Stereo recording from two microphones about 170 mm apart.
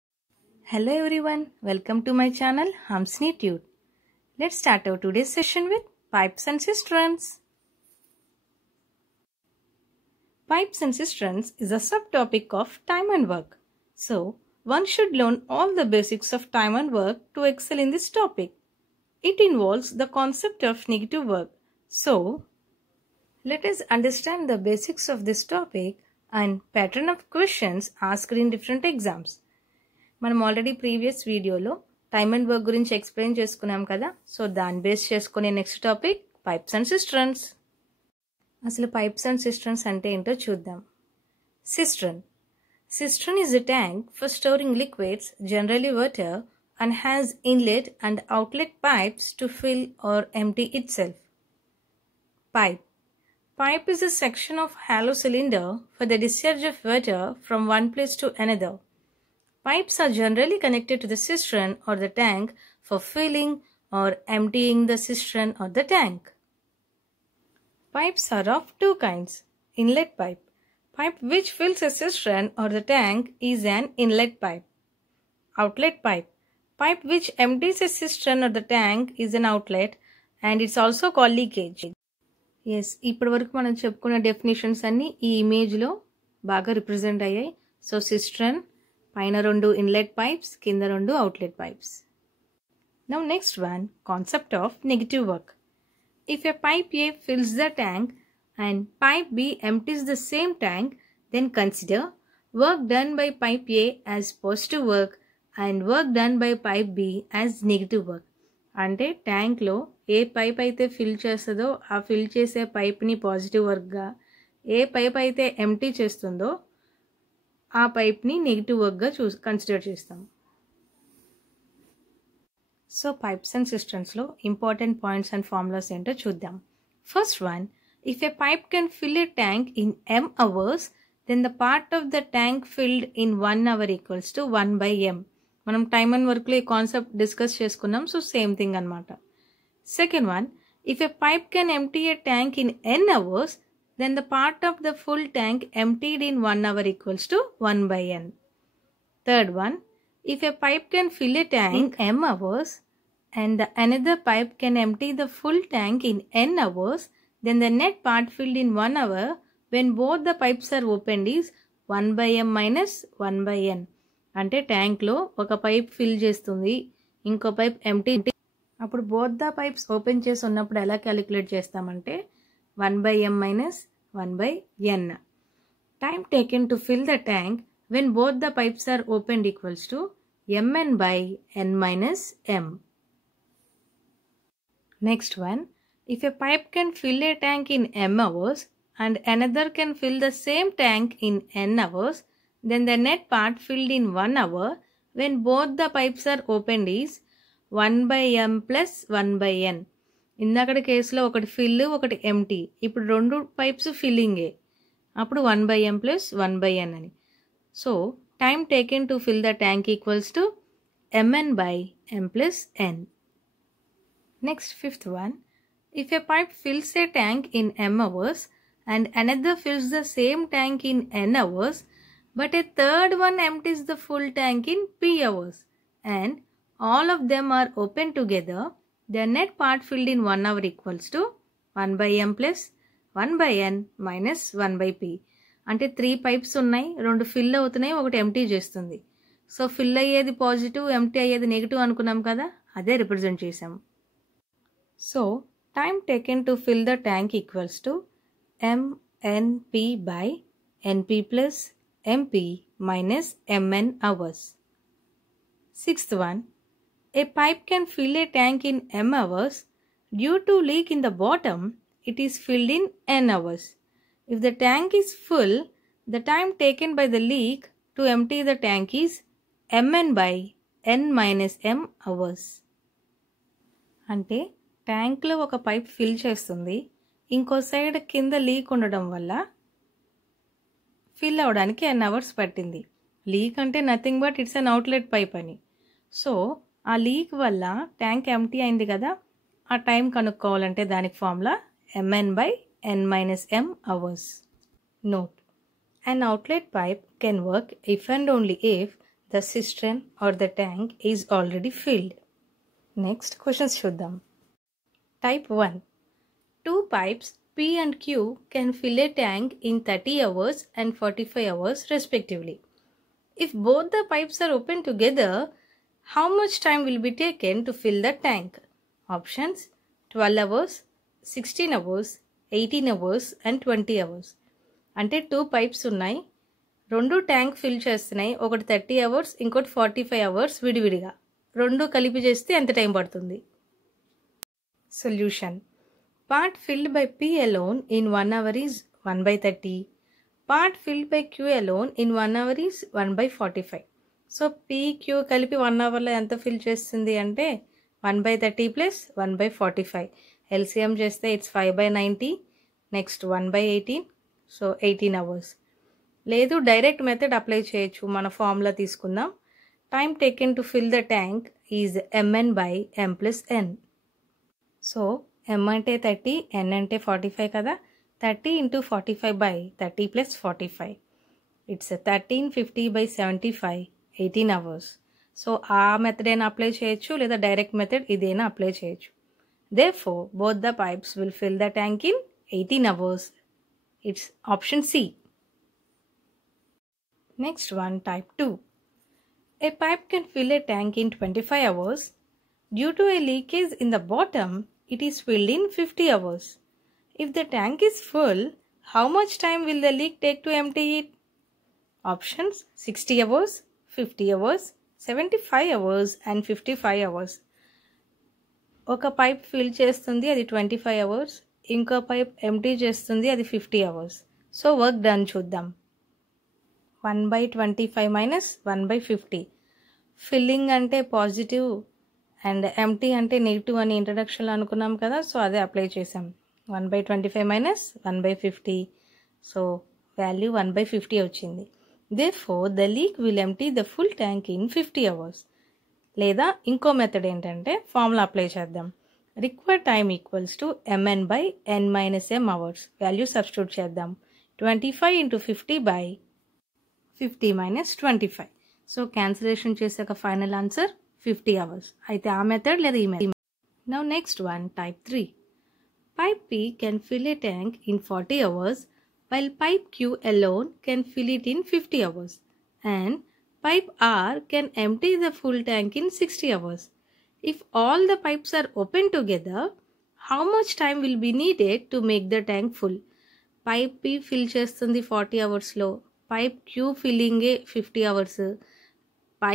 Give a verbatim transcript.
Hello everyone, welcome to my channel Hamsini Tute. Let's start our today's session with pipes and cisterns. Pipes and cisterns is a subtopic of time and work. So, one should learn all the basics of time and work to excel in this topic. It involves the concept of negative work. So, let us understand the basics of this topic and pattern of questions asked in different exams. మనం already previous వీడియోలో time and work గురించి explain చేసుకున్నాం కదా. So దాన్ని base చేసుకునే next topic pipes and సిస్టర్న్స్. అసలు pipes and సిస్టర్న్స్ అంటే ఏంటో చూద్దాం. Cistern cistern is a tank for storing liquids, generally water, and has inlet and outlet pipes to fill or empty itself. Pipe Pipe is a section of hollow cylinder for the discharge of water from one place to another. Pipes are generally connected to the cistern or the tank for filling or emptying the cistern or the tank. Pipes are of two kinds. Inlet pipe. Pipe which fills a cistern or the tank is an inlet pipe. Outlet pipe. Pipe which empties a cistern or the tank is an outlet, and it's also called leakage. Yes, ఇప్పటి వరకు మనం చెప్పుకున్న definitions అన్ని ఈ image లో బాగా represent అయ్యాయి. So cistern పైన రెండు ఇన్లెట్ పైప్స్, కింద రెండు outlet pipes. Now next one, concept of negative work. If a pipe A fills the tank and pipe B empties the same tank, then consider work done by pipe A as positive work and work done by pipe B as negative work. అంటే ట్యాంక్లో ఏ pipe అయితే fill చేస్తుందో ఆ fill చేసే పైప్ని positive వర్క్గా, ఏ pipe అయితే empty చేస్తుందో ఆ పైప్ని negative వర్క్గా చూ consider చేస్తాం. So pipes and సిస్టర్న్స్లో important points and formulas ఏంటో చూద్దాం. First one, if a pipe can fill a tank in m hours, then the part of the tank filled in one hour equals to one by ఎం. మనం time and వర్క్లో ఈ concept discuss చేసుకున్నాం. So same thing అనమాట. Second one, if a pipe can empty a tank in n hours, then the part of the full tank emptied in one hour equals to one by n. Third one, if a pipe can fill a tank in m hours and the another pipe can empty the full tank in n hours, then the net part filled in one hour when both the pipes are opened is one by m minus one by n. అంటే ట్యాంక్లో ఒక pipe fill చేస్తుంది, ఇంకో pipe empty. అప్పుడు both the pipes open చేసి ఉన్నప్పుడు ఎలా calculate చేస్తామంటే one by M minus one by N. Time taken to fill the tank when both the pipes are opened equals to MN by N minus M. Next one, if a pipe can fill A tank in m hours and another can fill the same tank in n hours, then the net part filled in one hour when both the pipes are opened is one by m plus one by n. ఇందాక కేసులో ఒకటి fill ఒకటి empty, ఇప్పుడు రెండు pipes ఫిల్లింగే, అప్పుడు one by M plus one by ఎన్ అని. So time taken to fill the tank equals to MN by M plus N. Next fifth one, if a pipe fils A tank in m hours and another fills the same tank in n hours, but a third one empties the full tank in p hours, and all of them are open together, the net part filled in one hour equals to one by m plus one by n minus one by p. అంటే three pipes ఉన్నాయి, రెండు fill అవుతున్నాయి, ఒకటి empty చేస్తుంది. So fill అయ్యేది positive, empty అయ్యేది negative అనుకున్నాం కదా, అదే రిప్రజెంట్ చేసాం. So, time taken to fill the tank equals to M N P by N P plus M P minus M N hours. Sixth one. A pipe can fill a tank in M hours. Due to leak in the bottom, it is filled in N hours. If the tank is full, the time taken by the leak to empty the tank is M N by N minus M hours. అంటే ట్యాంక్లో ఒక pipe fill చేస్తుంది, ఇంకో side కింద leak ఉండడం వల్ల fill అవడానికి ఎన్ hours పట్టింది. లీక్ అంటే nothing but it's an outlet pipe అని. సో ఆ లీక్ వల్ల ట్యాంక్ ఎంటీ అయింది కదా, ఆ టైం కనుక్కోవాలంటే దానికి formula MN by N minus M hours. Note: an outlet pipe can work if and only if the cistern or the tank is already filled. Next questions చూద్దాం. Type one. Two pipes P and Q can fill a tank in thirty hours and forty-five hours respectively. If both the pipes are open together, how much time will be taken to fill the tank? Options: twelve hours, sixteen hours, eighteen hours and twenty hours. అంటే two pipes ఉన్నాయి, రెండు tank fill చేస్తున్నాయి. ఒకటి thirty hours, ఇంకోటి forty five hours విడివిడిగా. రెండు కలిపి చేస్తే ఎంత టైం పడుతుంది? Solution: part filled by P alone in one hour is one by thirty. Part filled by Q alone in one hour is one by forty-five. So P, Q కలిపి one అవర్లో ఎంత fill చేస్తుంది అంటే one by thirty plus one by forty five. LCM చేస్తే it's five by ninety, next one by eighteen, so eighteen hours. లేదు direct method apply చేయొచ్చు. మన formula తీసుకుందాం. Time taken to fill the tank is MN by M plus N. So ఎం అంటే thirty, ఎన్ అంటే forty five కదా. Thirty into forty five by thirty plus forty five, it's thirteen fifty by seventy five, eighteen hours. So ఆ method అయినా apply చేయొచ్చు, లేదా direct method ఇదైనా apply చేయొచ్చు. Therefore, both the pipes will fill the tank in eighteen hours. It's option C. Next one, type two. A pipe can fill a tank in twenty-five hours. Due to a leakage in the bottom, it is filled in fifty hours. If the tank is full, how much time will the leak take to empty it? Options: sixty hours, fifty hours, seventy-five hours and fifty-five hours. ఒక pipe fill చేస్తుంది, అది twenty five hours. ఇంకో pipe empty చేస్తుంది, అది fifty hours. So work done చూద్దాం. One by twenty five minus one by fifty. Filling అంటే positive and empty అంటే negative అని ఇంట్రడక్షన్లో అనుకున్నాం కదా, సో అదే అప్లై చేసాం. One by twenty five minus one by fifty, so value one by fifty వచ్చింది. Therefore, the leak will empty the full tank in fifty hours. లేదా ఇంకో మెథడ్ ఏంటంటే ఫార్ములా అప్లై చేద్దాం. Required time equals to MN by N minus M hours. Value substitute చేద్దాం. Twenty five into fifty by fifty minus twenty five. So cancellation చేసాక final answer fifty hours. అయితే ఆ method లేదా ఈ method. Now next one, type three. Pipe P can fill a tank in forty hours while pipe Q alone can fill it in fifty hours and pipe R can empty the full tank in sixty hours. If all the pipes are open together, how much time will be needed to make the tank full? Pipe P fill చేస్తుంది forty hours లో, pipe Q filling ఏ fifty hours,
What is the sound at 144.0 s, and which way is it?
A woman's voice, 5° right (ahead or behind).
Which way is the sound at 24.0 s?
15° right (ahead or behind).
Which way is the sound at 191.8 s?
Centre (ahead or behind).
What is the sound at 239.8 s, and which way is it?
Speech, 10° right (ahead or behind).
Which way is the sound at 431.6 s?
10° right (ahead or behind).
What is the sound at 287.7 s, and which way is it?
Speech, 5° right (ahead or behind).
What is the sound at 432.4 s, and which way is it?
Speech, 5° right (ahead or behind).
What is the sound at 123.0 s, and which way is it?
Speech, 10° right (ahead or behind).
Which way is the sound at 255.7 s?
10° right (ahead or behind).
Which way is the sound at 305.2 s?
10° right (ahead or behind).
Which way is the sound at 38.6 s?
15° right (ahead or behind).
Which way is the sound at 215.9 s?
Centre (ahead or behind).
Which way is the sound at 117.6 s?
10° right (ahead or behind).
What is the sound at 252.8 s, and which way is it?
Speech, 5° right (ahead or behind).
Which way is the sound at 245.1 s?
5° right (ahead or behind).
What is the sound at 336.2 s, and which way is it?
Speech, centre (ahead or behind).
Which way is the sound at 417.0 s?
10° right (ahead or behind).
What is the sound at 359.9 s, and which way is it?
A woman's voice, 5° right (ahead or behind).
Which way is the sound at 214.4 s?
5° right (ahead or behind).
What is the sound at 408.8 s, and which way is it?
Speech, 5° right (ahead or behind).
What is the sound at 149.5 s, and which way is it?
A woman's voice, 5° right (ahead or behind).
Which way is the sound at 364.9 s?
10° right (ahead or behind).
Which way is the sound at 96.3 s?
5° right (ahead or behind).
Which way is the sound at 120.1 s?
10° right (ahead or behind).